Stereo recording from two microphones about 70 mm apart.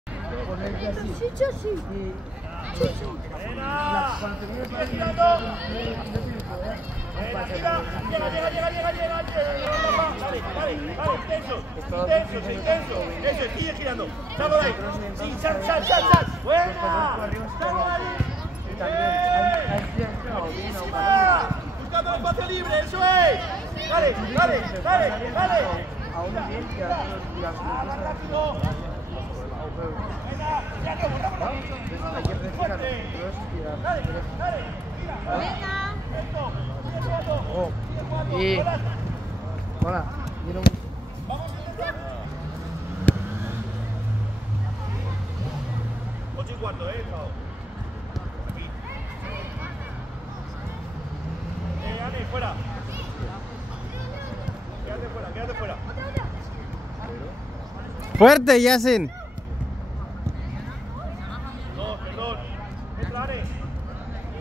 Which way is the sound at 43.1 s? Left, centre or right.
Left.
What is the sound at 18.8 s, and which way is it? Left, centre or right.
Speech, right.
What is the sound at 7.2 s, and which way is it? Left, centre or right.
Speech, right.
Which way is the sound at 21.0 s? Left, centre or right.
Right.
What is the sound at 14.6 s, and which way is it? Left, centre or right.
Speech, right.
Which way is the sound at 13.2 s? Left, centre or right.
Right.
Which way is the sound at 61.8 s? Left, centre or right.
Right.